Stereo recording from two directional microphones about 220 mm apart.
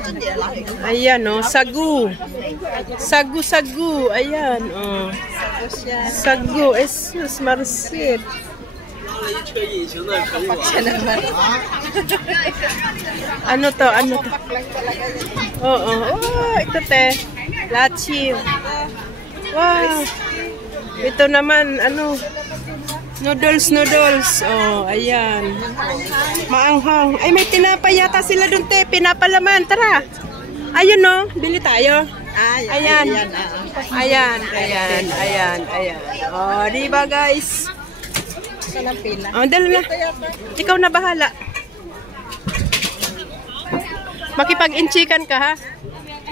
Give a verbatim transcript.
Ayan, oh, sagu. Sagu-sagu. Ayan, oh. Sagu. Jesus, Marcel. Ano to? Ano to? Oo. Oh, ito te. Lachi. Wow. Ito naman, ano? Noodles, noodles. Oh, ayan. Maanghang. Ay, may tinapay yata sila dun, te. Pinapalaman. Tara. Ayun, no? Bili tayo. Ayan. Ayan. Ayan. Ayan. Ayan. Oh, diba, guys? Oh, dala na. Ikaw na bahala. Makipag-inchikan ka, ha?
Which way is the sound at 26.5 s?
40° right (ahead or behind).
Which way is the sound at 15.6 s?
5° right (ahead or behind).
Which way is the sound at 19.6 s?
10° right (ahead or behind).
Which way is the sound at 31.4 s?
25° right (ahead or behind).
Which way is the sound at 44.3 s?
Centre (ahead or behind).